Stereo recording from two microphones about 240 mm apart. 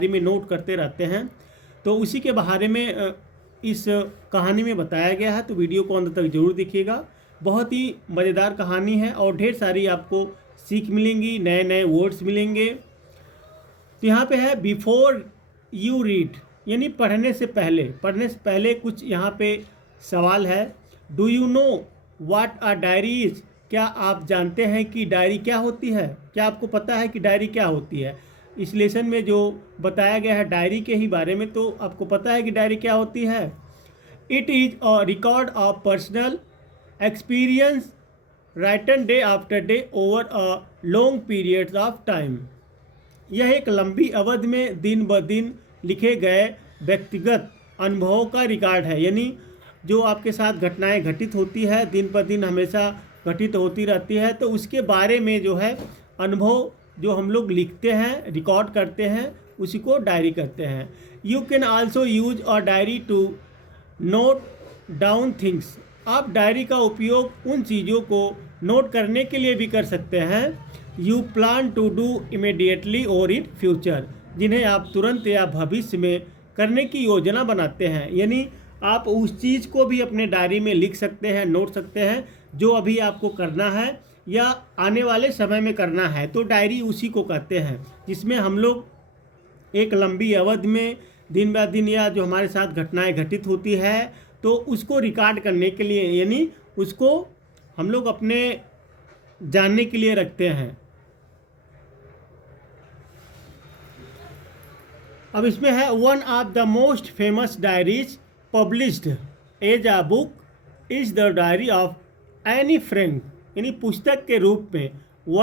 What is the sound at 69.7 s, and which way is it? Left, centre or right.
Speech, right.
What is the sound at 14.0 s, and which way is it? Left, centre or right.
Speech, right.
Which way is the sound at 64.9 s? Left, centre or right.
Right.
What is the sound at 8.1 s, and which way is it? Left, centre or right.
Speech, right.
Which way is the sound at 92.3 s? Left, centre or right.
Right.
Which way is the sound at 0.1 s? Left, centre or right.
Right.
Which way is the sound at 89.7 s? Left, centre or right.
Right.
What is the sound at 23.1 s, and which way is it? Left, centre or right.
Speech, right.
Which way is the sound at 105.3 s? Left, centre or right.
Right.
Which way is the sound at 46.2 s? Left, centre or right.
Right.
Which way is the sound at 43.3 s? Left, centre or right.
Right.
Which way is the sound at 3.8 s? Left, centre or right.
Right.